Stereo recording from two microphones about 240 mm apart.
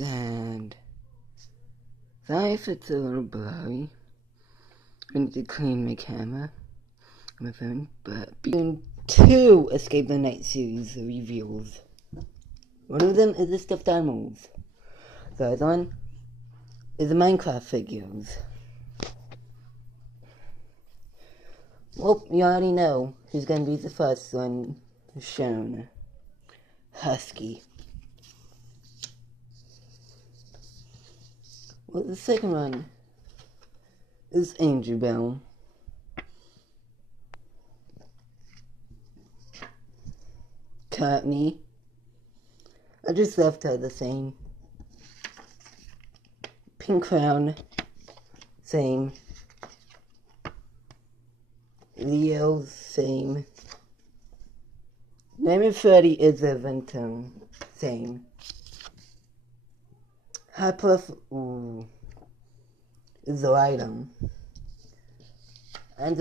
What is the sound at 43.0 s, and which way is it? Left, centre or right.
Speech, right.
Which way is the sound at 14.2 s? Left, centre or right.
Centre.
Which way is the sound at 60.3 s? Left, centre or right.
Right.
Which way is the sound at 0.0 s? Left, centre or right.
Centre.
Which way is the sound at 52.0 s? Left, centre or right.
Right.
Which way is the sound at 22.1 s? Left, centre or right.
Centre.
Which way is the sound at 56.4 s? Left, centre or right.
Right.